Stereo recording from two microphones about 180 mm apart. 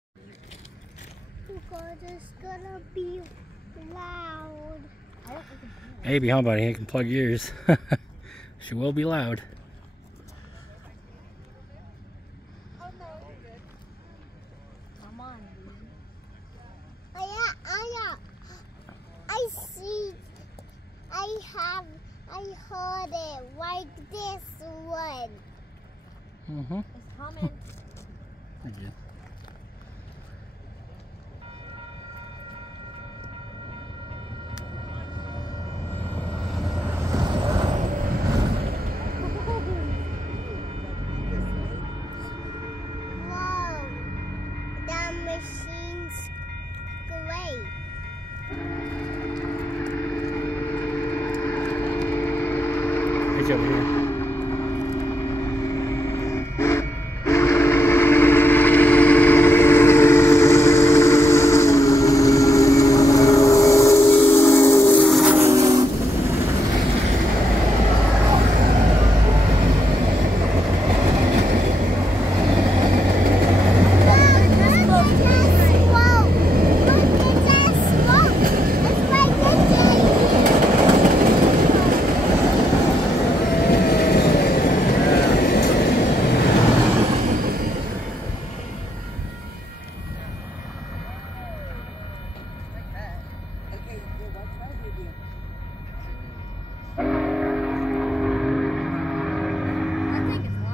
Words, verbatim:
Because it's gonna be loud. Maybe, huh, buddy? You can plug yours. She will be loud. Oh, no. Come on, dude. I, I, I see. I have. I heard it like this one. Mm-hmm. It's coming. Thank you. Over here.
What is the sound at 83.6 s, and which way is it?
Vehicle, 60° left (ahead or behind).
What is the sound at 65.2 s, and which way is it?
Train, 10° right (ahead or behind).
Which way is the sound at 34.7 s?
25° left (ahead or behind).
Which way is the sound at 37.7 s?
45° right (ahead or behind).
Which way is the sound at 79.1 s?
10° left (ahead or behind).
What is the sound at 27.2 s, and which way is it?
A child's voice, 20° left (ahead or behind).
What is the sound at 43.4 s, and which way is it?
Music, 10° left (ahead or behind).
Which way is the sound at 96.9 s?
Centre (ahead or behind).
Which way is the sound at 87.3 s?
55° right (ahead or behind).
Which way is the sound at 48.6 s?
5° left (ahead or behind).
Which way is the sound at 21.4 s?
20° left (ahead or behind).